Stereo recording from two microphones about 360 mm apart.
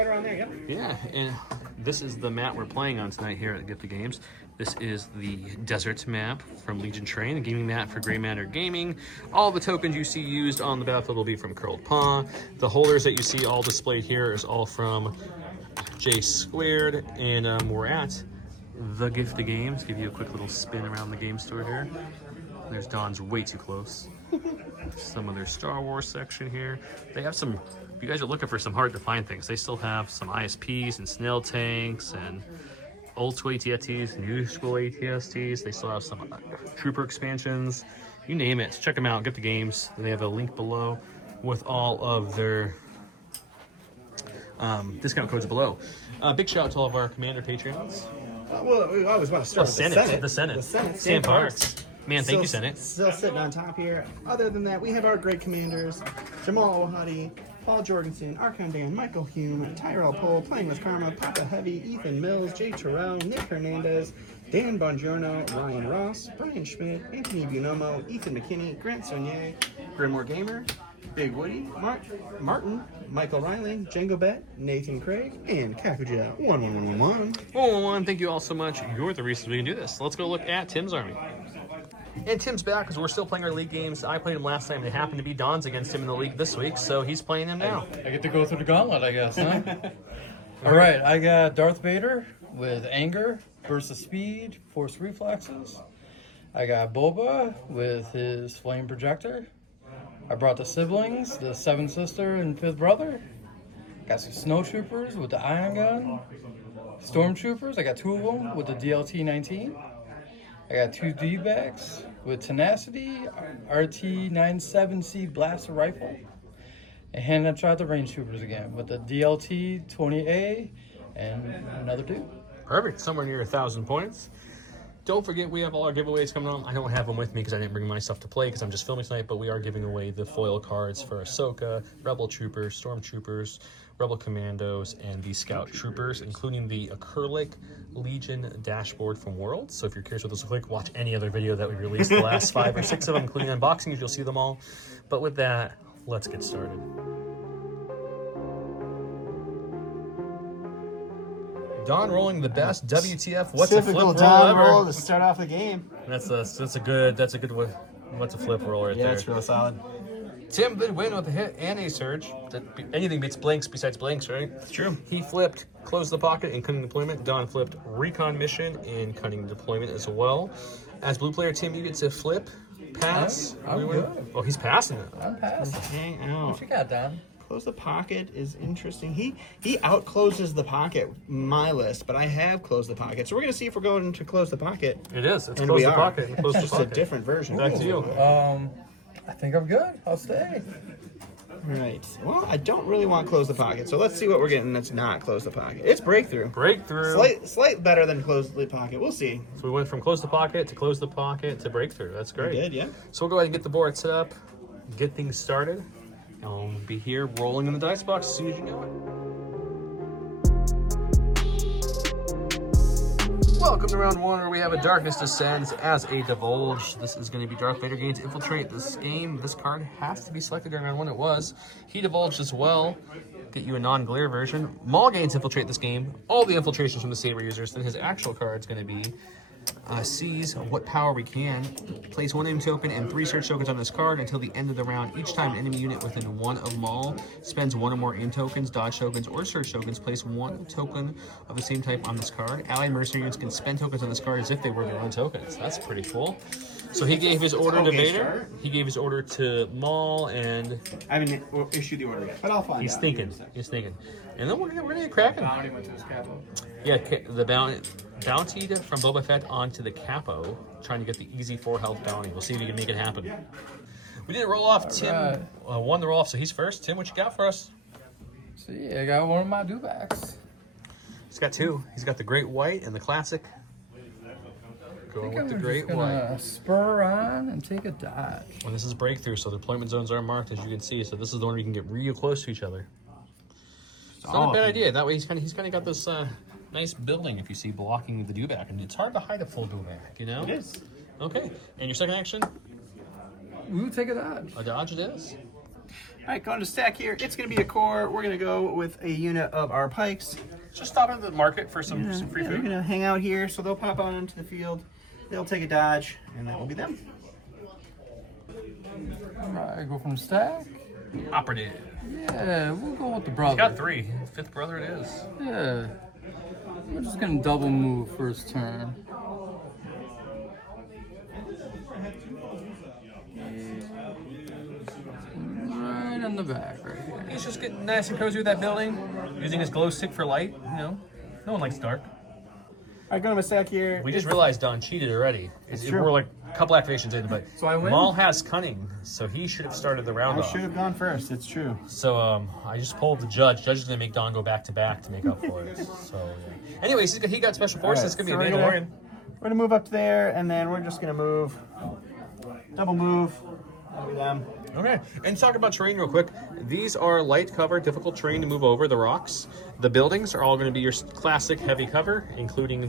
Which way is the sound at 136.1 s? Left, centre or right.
Centre.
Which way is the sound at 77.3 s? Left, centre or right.
Centre.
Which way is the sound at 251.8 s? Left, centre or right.
Left.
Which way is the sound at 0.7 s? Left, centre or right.
Centre.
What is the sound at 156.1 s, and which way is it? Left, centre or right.
Speech, centre.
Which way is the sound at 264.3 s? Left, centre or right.
Centre.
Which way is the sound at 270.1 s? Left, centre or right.
Centre.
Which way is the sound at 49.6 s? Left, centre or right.
Centre.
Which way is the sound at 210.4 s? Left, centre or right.
Centre.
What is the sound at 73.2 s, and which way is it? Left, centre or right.
Speech, right.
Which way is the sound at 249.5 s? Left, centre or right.
Centre.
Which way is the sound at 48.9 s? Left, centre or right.
Right.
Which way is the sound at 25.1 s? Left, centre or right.
Centre.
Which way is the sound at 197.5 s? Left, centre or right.
Centre.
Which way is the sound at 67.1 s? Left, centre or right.
Right.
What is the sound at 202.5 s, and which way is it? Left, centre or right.
Speech, centre.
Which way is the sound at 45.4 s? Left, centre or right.
Centre.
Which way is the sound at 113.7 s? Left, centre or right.
Centre.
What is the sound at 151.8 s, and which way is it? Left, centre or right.
Speech, centre.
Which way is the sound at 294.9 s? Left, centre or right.
Centre.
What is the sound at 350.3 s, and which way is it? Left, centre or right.
Speech, centre.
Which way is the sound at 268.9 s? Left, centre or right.
Right.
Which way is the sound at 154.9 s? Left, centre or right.
Centre.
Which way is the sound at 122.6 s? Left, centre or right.
Centre.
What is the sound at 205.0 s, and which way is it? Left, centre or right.
Speech, centre.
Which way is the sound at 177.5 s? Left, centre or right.
Centre.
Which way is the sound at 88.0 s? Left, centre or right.
Centre.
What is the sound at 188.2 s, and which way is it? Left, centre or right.
Speech, right.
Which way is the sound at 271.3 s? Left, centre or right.
Centre.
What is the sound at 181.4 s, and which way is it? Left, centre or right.
Speech, centre.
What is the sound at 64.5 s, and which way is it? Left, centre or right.
Speech, right.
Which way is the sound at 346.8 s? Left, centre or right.
Centre.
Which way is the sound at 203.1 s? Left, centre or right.
Centre.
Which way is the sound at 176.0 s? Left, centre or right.
Centre.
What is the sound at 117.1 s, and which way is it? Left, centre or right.
Speech, centre.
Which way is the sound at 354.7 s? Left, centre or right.
Right.